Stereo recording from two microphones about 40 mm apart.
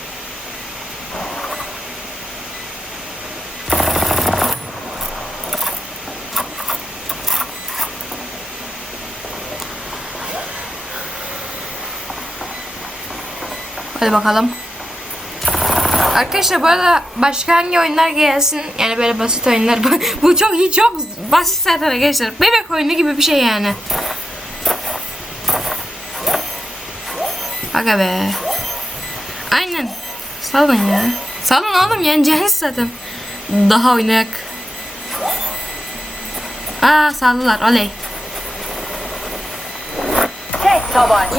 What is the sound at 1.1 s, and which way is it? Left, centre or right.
Vehicle, centre.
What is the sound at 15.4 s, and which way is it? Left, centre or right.
Speech, centre.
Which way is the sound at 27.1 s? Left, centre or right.
Centre.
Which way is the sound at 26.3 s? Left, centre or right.
Centre.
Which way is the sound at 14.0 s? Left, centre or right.
Centre.